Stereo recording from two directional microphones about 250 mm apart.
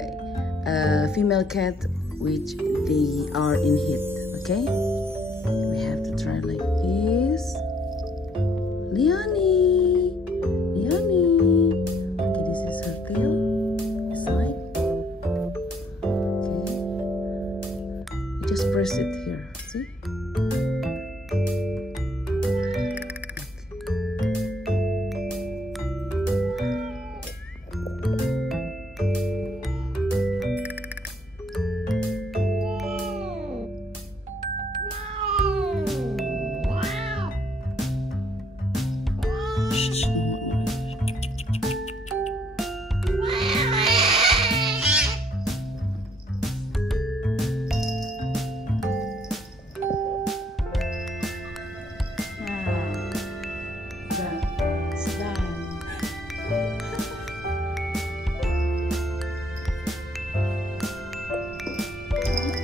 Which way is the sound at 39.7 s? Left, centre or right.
Left.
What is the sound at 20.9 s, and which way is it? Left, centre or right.
Music, centre.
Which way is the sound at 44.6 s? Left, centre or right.
Centre.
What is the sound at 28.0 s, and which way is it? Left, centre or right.
Music, centre.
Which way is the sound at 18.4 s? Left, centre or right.
Centre.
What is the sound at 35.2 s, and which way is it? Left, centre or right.
Music, centre.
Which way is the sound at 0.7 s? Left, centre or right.
Centre.